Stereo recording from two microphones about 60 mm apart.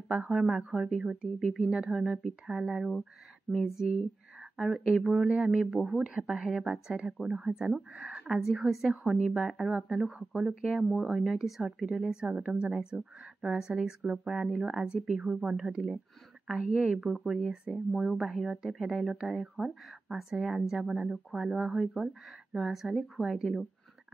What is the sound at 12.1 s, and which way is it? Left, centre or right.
Speech, centre.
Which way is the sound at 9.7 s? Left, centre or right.
Centre.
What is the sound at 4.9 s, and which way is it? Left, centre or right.
A woman's voice, centre.